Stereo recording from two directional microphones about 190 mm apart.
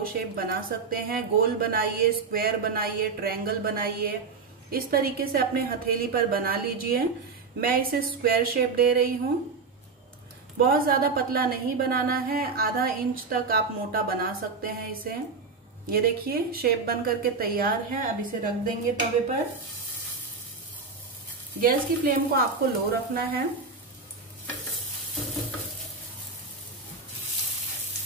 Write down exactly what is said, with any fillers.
Shape बना सकते हैं। गोल बनाइए, स्क्वायर बनाइए, ट्रायंगल बनाइए, इस तरीके से अपने हथेली पर बना लीजिए। मैं इसे स्क्वायर शेप दे रही हूँ। बहुत ज्यादा पतला नहीं बनाना है, आधा इंच तक आप मोटा बना सकते हैं इसे। ये देखिए शेप बन करके तैयार है। अब इसे रख देंगे तवे पर। गैस की फ्लेम को आपको लो रखना है।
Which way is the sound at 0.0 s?
50° right (ahead or behind).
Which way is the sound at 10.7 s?
50° right (ahead or behind).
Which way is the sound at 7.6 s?
50° right (ahead or behind).